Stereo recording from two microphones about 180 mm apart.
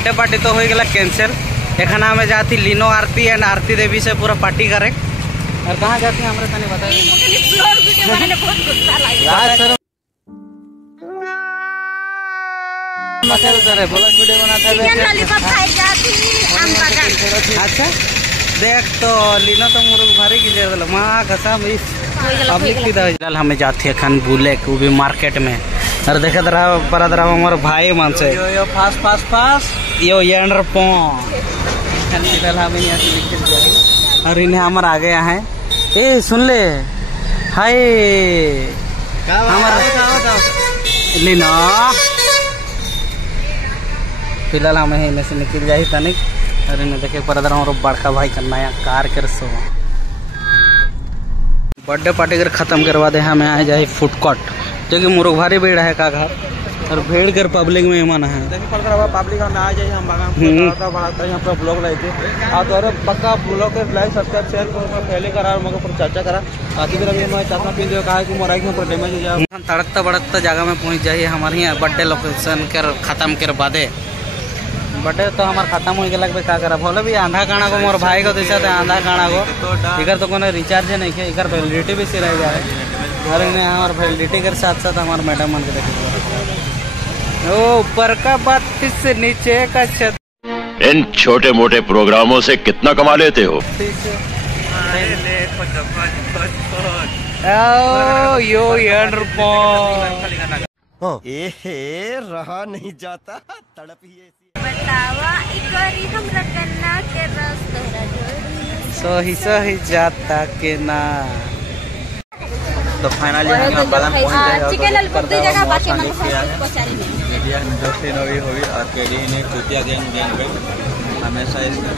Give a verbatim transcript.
ये पार्टी तो हो गला कैंसिल। एखाना हमें जाती लीनो आरती एंड आरती देवी से पूरा पार्टी करे। और कहाँ जाती है हमारे तने बताइए। अच्छा देख तो लीनो तो मुर्ग भारी की माँ कसम पब्लिक हमें जाती है खान बुले को भी मार्केट में। और देखा रहा पर हमारे भाई मन से यो यो फास्ट फास्ट फास्ट यो येंडर पो और इन्हें हमारे आ गया है। ए सुन ले हाय हमारा लीनो फिलहाल हमें इन्हें से निकल जाए तनिक। और इन्हें देखे पर हमारे बड़का भाई का नया कार कर सो बर्थडे पार्टी कर खत्म करवा दे। हमें आए जाए फूड कोर्ट जो कि मुर्ग भारी भीड़ है का घर और भीड़ कर पब्लिक में मन है। पब्लिक में आ जाए हम अपना ब्लॉग लाए थे आप तो अरे पक्का ब्लॉग कर लाइक सब्सक्राइब शेयर करो पहले करा और मगर चर्चा करा बाकी भी अभी मैं चाचा पी जो कहा कि मोराई में डैमेज हो जाए। तड़कता बड़कता जगह में पहुंच जाइए हमारे यहाँ बर्थडे लोकेशन कर खत्म कर बादे बर्थडे तो हमारे खत्म हो गया क्या करा भले भी आंधा काना को मोर भाई को दिशा आंधा काना को इधर तो कोई रिचार्ज नहीं है इधर वैलिडिटी भी सिरा जाए। और इन्हें हमारे वैलिडिटी के साथ साथ हमारे मैडम मन के देखे वो ऊपर का बात से नीचे का छत। इन छोटे मोटे प्रोग्रामों से कितना कमा लेते हो? ओ यो यार ए रहा नहीं जाता तड़प ही ऐसी बतावा इकरी हमरा कन्ना के रस तोरा जोड़ी सही सही जाता के ना। तो फाइनली हम बादाम पहुंच गए चिकन ललपुर दे जगह बाकी मन पचारी नहीं मीडिया जो से नवी होगी और केडी ने चुतिया गैंग गैंग हमेशा इसका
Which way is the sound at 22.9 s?
10° left (ahead or behind).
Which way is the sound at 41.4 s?
20° left (ahead or behind).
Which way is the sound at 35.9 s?
20° left (ahead or behind).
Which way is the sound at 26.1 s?
20° left (ahead or behind).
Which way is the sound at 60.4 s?
65° left (ahead or behind).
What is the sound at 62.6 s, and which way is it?
Speech, 15° right (ahead or behind).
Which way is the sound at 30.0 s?
35° left (ahead or behind).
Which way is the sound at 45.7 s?
20° right (ahead or behind).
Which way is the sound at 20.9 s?
20° left (ahead or behind).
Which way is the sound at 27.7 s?
35° left (ahead or behind).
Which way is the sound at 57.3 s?
75° left (ahead or behind).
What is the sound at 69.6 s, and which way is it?
Speech, 5° right (ahead or behind).